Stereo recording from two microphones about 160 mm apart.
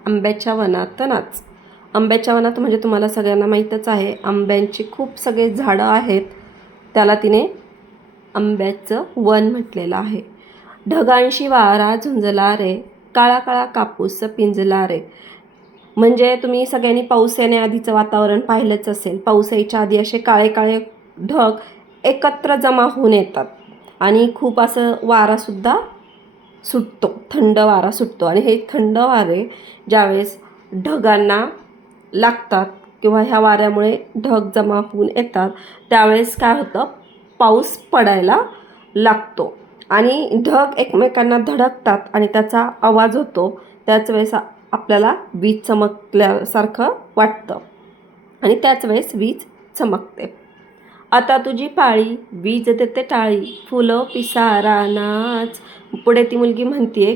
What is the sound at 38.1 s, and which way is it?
A woman's voice, 15° right (ahead or behind).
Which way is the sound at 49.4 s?
15° right (ahead or behind).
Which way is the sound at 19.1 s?
25° right (ahead or behind).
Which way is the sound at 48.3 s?
25° right (ahead or behind).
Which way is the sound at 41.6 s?
20° right (ahead or behind).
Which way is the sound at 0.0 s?
15° right (ahead or behind).